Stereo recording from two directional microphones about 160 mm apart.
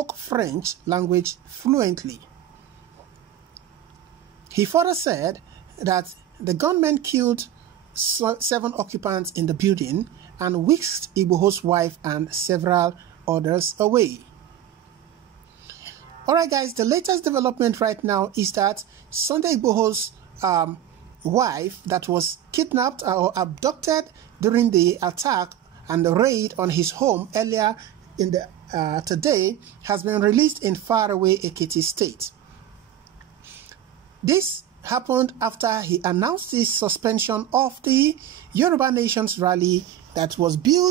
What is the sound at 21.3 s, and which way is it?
Speech, 20° right (ahead or behind).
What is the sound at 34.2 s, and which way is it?
Speech, 15° right (ahead or behind).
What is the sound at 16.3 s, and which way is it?
Speech, 20° right (ahead or behind).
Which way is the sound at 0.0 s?
20° right (ahead or behind).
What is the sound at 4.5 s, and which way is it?
Speech, 20° right (ahead or behind).